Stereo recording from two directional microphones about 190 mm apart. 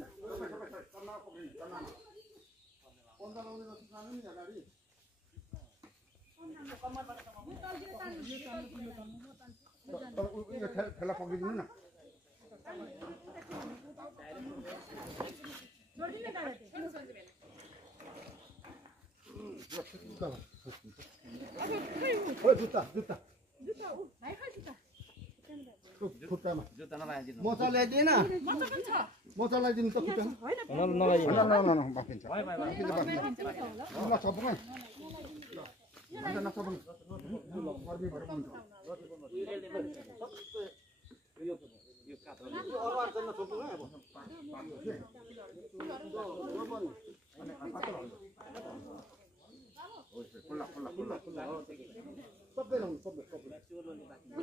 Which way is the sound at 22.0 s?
60° right (ahead or behind).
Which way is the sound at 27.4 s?
55° right (ahead or behind).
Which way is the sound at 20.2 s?
15° right (ahead or behind).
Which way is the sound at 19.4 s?
20° right (ahead or behind).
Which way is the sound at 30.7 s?
40° left (ahead or behind).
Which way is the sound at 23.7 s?
55° right (ahead or behind).